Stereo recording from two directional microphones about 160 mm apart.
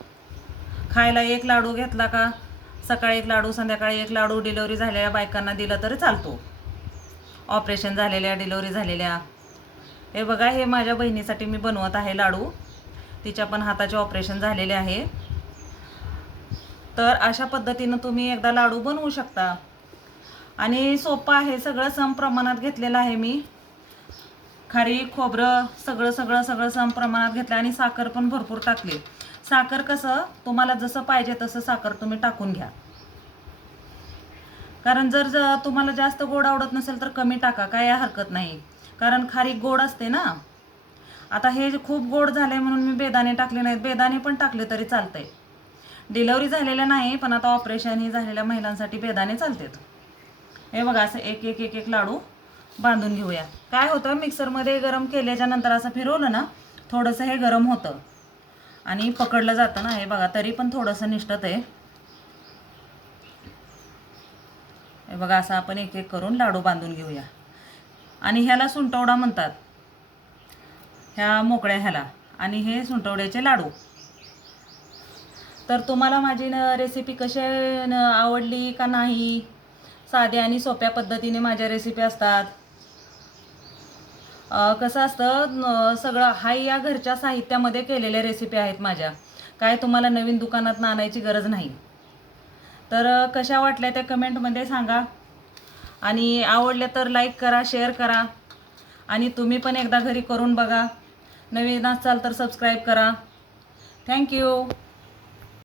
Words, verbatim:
खायला एक लाडू घेतला का सकाळी एक लाडू संध्याकाळी एक लाडू डिलिव्हरी झालेल्या बायकांना दिलं तरी चालतो. ऑपरेशन झालेल्या डिलिव्हरी झालेल्या. हे बघा, हे माझ्या बहिणीसाठी मी बनवत आहे लाडू. तिच्या पण हाताचे ऑपरेशन झालेले आहे. तर अशा पद्धतीनं तुम्ही एकदा लाडू बनवू शकता आणि सोपं आहे. सगळं सम प्रमाणात घेतलेलं आहे मी. खारीक खोबरं सगळं सगळं सगळं सम प्रमाणात घेतलं आणि साखर पण भरपूर टाकली. साखर कसं तुम्हाला जसं पाहिजे तसं साखर तुम्ही टाकून घ्या. कारण जर जर तुम्हाला जास्त गोड आवडत नसेल तर कमी टाका, काय हरकत नाही. कारण खारीक गोड असते ना. आता हे खूप गोड झाले म्हणून मी बेदाणे टाकले नाहीत. बेदाणे पण टाकले तरी चालतंय. डिलिव्हरी झालेल्या नाही पण आता ऑपरेशन ही झालेल्या महिलांसाठी बेदाणे चालतात. हे बघा, असं एक एक एक एक लाडू बांधून घेऊया. काय होतं, मिक्सरमध्ये गरम केल्याच्या नंतर असं फिरवलं ना थोडंसं हे गरम होतं आणि पकडलं जातं ना. हे बघा, तरी पण थोडंसं निष्ठत आहे. हे बघा, असं आपण एक एक करून लाडू बांधून घेऊया. आणि ह्याला सुंटवडा म्हणतात, ह्या मोकळ्या ह्याला. आणि हे सुंटवड्याचे लाडू. तर तुम्हाला माझी रेसिपी कशी आवडली का नाही? साध्या आणि सोप्या पद्धतीने माझ्या रेसिपी असतात. कसं असतं, सगळं हाय या घरच्या साहित्यामध्ये केलेल्या रेसिपी आहेत माझ्या. काय तुम्हाला नवीन दुकानात आणायची गरज नाही. तर कशा वाटल्या त्या कमेंटमध्ये सांगा. आणि आवडल्या तर लाईक करा, शेअर करा. आणि तुम्ही पण एकदा घरी करून बघा. नवीन असाल तर सबस्क्राईब करा. थँक्यू.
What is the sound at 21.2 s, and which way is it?
A woman's voice, 20° left (ahead or behind).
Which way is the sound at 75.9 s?
20° left (ahead or behind).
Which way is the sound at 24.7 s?
10° left (ahead or behind).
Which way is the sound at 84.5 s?
20° left (ahead or behind).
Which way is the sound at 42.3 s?
15° left (ahead or behind).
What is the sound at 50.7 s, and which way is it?
A woman's voice, 15° left (ahead or behind).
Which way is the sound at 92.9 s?
20° left (ahead or behind).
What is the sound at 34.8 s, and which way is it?
A woman's voice, 10° left (ahead or behind).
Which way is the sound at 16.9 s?
15° left (ahead or behind).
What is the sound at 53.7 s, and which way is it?
A woman's voice, 15° left (ahead or behind).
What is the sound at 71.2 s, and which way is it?
Speech, 5° left (ahead or behind).